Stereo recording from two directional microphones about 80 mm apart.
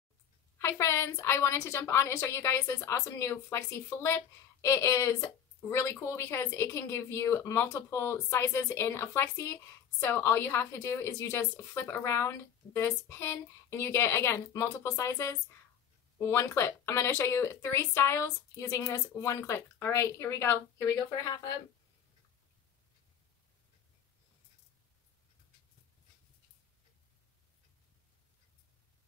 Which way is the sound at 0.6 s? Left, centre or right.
Left.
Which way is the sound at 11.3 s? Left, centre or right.
Left.